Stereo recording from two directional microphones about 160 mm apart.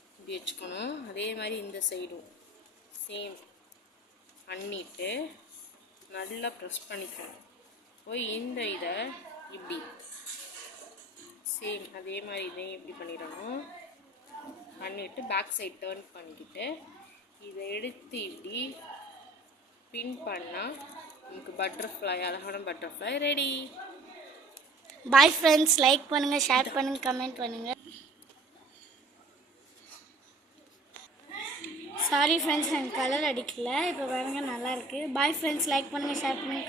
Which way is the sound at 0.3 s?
90° left.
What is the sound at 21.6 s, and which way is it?
A woman's voice, 90° left.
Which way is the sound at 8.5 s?
90° left.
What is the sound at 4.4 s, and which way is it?
A woman's voice, 90° left.